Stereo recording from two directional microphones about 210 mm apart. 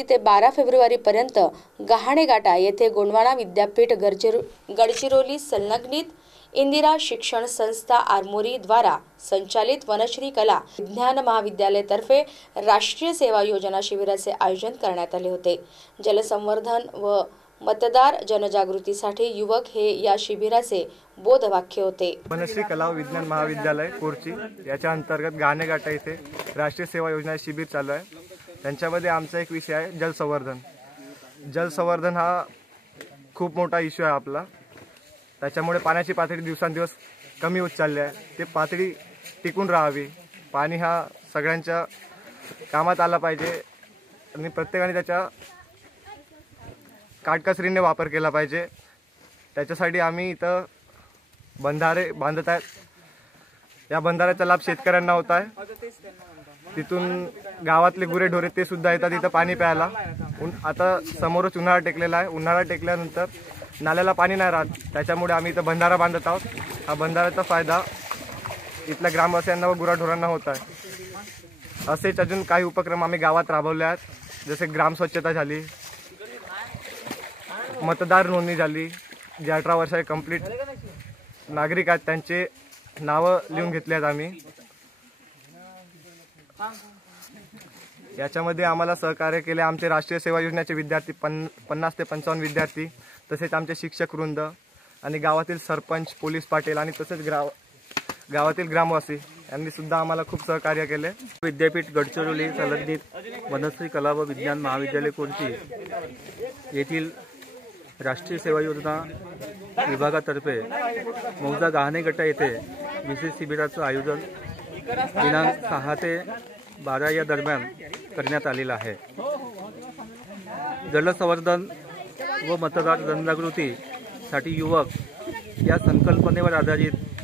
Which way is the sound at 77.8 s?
5° right (ahead or behind).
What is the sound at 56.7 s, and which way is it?
Speech, 10° right (ahead or behind).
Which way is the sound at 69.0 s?
5° right (ahead or behind).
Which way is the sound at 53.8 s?
5° right (ahead or behind).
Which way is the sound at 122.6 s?
5° right (ahead or behind).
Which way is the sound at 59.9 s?
30° right (ahead or behind).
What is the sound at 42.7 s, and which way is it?
Speech, 5° right (ahead or behind).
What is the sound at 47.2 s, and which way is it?
Speech, 5° right (ahead or behind).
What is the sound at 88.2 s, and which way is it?
Speech, 15° right (ahead or behind).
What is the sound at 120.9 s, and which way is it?
Speech, 5° right (ahead or behind).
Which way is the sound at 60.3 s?
5° right (ahead or behind).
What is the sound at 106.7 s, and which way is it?
Speech, 5° right (ahead or behind).